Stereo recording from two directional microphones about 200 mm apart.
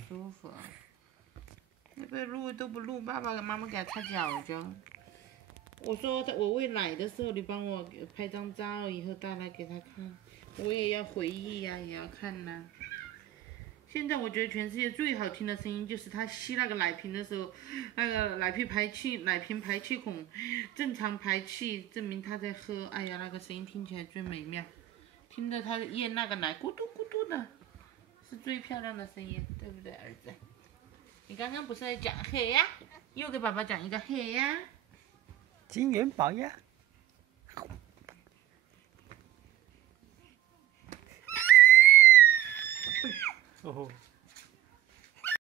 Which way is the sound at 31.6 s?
20° left (ahead or behind).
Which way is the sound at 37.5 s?
20° right (ahead or behind).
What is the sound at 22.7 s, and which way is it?
A woman's voice, 20° left (ahead or behind).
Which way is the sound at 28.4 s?
20° left (ahead or behind).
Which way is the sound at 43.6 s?
10° right (ahead or behind).